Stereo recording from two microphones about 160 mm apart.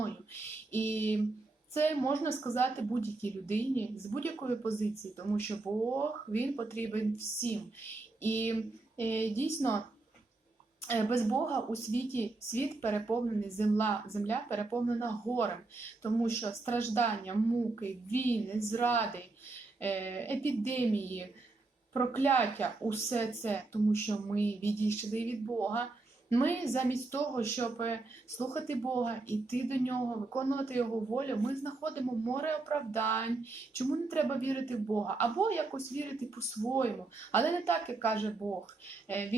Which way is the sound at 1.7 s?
15° left (ahead or behind).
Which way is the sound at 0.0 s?
15° left (ahead or behind).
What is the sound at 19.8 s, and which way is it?
Speech, 15° left (ahead or behind).